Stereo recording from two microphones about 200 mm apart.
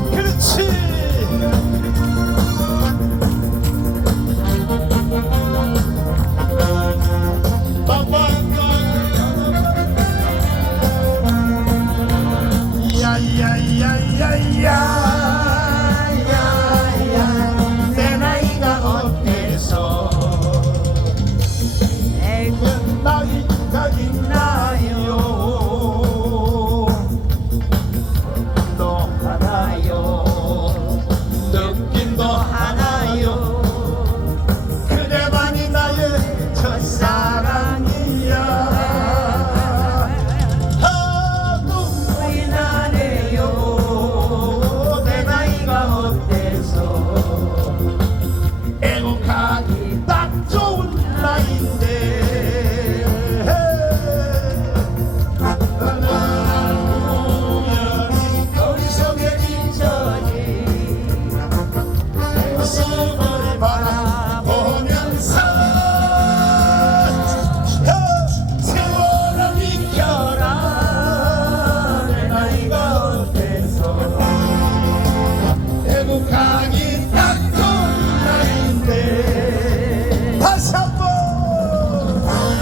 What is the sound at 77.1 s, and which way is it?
Music, 65° right (ahead or behind).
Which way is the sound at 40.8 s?
Centre (ahead or behind).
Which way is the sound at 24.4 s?
5° right (ahead or behind).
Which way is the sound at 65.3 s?
65° right (ahead or behind).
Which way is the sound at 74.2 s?
35° right (ahead or behind).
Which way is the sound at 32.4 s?
5° right (ahead or behind).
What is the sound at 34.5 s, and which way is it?
Music, 15° left (ahead or behind).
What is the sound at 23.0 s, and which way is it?
Music, 20° left (ahead or behind).